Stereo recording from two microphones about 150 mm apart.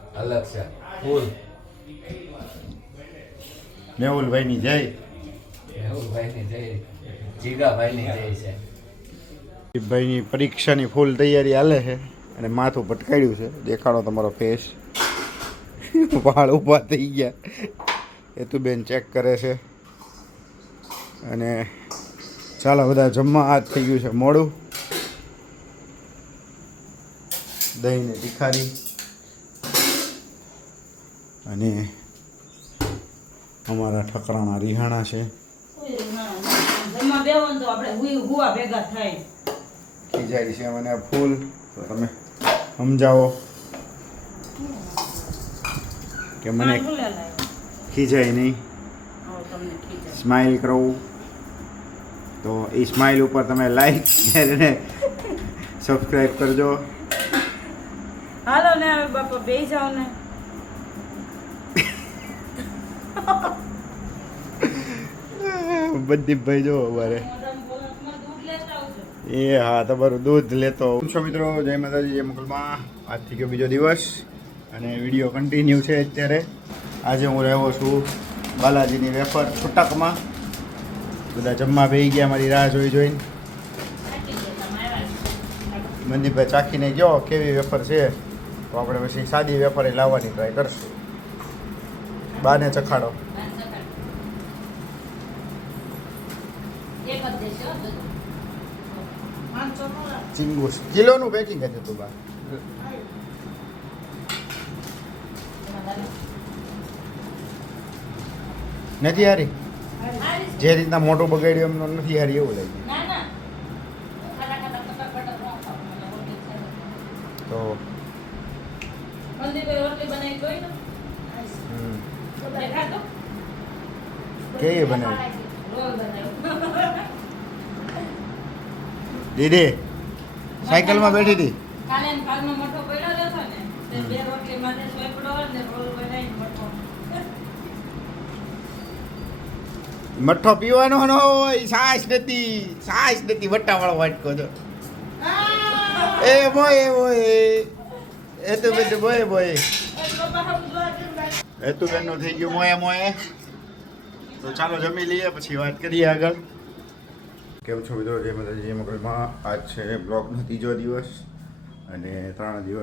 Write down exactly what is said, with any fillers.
અલગ છે ફૂલ મેહુલભાઈ ની જય મેહુલભાઈ ની જય જીગાભાઈ ની જય છે ભાઈ ની પરીક્ષાની ફૂલ તૈયારી હાલે છે અને માથું પટકાડ્યું છે દેખાડો તમારો ફેસ વાળ ઊભા થઈ ગયા હેતુબેન ચેક કરે છે અને ચાલો બધા જમવા હાથ થઈ ગયું છે મોડું દહીં ને તીખારી અને અમારા ઠકરાણા રિહાણા છે ખીજારી છે મને ફૂલ તો તમે સમજાવો કે મને ખીજાય નહીં સ્માઇલ કરવું તો એ સ્માઇલ ઉપર તમે લાઈક શેર અને સબસ્ક્રાઈબ કરજો હાલો ને હવે બાપા બેસી જાઓ ને બધી ભાઈ જો અમારે એ હા તમારું દૂધ લેતો છો મિત્રો જય માતાજી જય મુકલમાં આજથી ગયો બીજો દિવસ અને વિડીયો કન્ટિન્યુ છે અત્યારે આજે હું રહ્યો છું બાલાજીની વેફર છૂટકમાં બધા જમવા બેસી ગયા મારી રાહ જોઈ જોઈને મનદીપભાઈ ચાખીને ગયો કેવી વેફર છે તો આપણે પછી સાદી વેફર એ લાવવાની ટ્રાય કરશું બાને ચખાડો ચીંગુસ કિલોનું પેકિંગ હતું તું બા નથી હારી જે રીતના મોટું બગાડ્યું એમનો નથી હારી એવું લાગ્યું તો કેવી બનાવી દીદી સાયકલમાં બેઠી હતી મઠ્ઠો પીવાનો ન હોય સાસ નથી સાસ નથી વટ્ટા વાળો વાટકો છો એ બોય બોય એ તો બધું બોય બોય એ તો બેનનું થઈ ગયું મોએ મોએ તો ચાલો જમી લઈએ પછી વાત કરીએ આગળ કેમ છો મિત્રો જય માતાજી જય મંગલમાં આજ છે બ્લોગનો ત્રીજો દિવસ અને ત્રણ દિવસ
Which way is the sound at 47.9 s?
Centre (ahead or behind).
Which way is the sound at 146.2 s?
Centre (ahead or behind).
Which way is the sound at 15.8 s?
10° left (ahead or behind).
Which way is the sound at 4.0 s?
10° left (ahead or behind).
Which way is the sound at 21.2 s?
15° left (ahead or behind).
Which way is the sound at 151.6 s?
10° right (ahead or behind).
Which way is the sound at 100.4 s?
20° left (ahead or behind).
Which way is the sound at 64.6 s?
Centre (ahead or behind).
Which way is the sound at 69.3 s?
Centre (ahead or behind).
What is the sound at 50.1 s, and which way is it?
Speech, 15° left (ahead or behind).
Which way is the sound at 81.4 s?
10° left (ahead or behind).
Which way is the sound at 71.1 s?
10° left (ahead or behind).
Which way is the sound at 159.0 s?
20° left (ahead or behind).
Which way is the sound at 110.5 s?
10° left (ahead or behind).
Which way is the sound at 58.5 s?
5° left (ahead or behind).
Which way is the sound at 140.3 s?
10° left (ahead or behind).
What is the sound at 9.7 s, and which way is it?
A man's voice, 5° left (ahead or behind).